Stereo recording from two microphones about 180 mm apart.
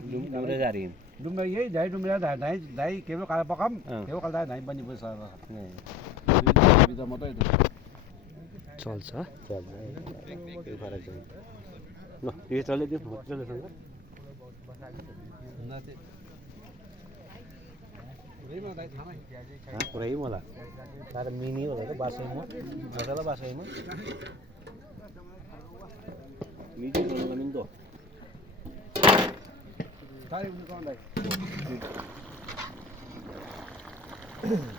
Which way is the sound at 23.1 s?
45° right (ahead or behind).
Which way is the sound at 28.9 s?
25° right (ahead or behind).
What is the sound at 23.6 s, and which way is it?
Speech, 80° right.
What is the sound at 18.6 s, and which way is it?
Speech, 50° right (ahead or behind).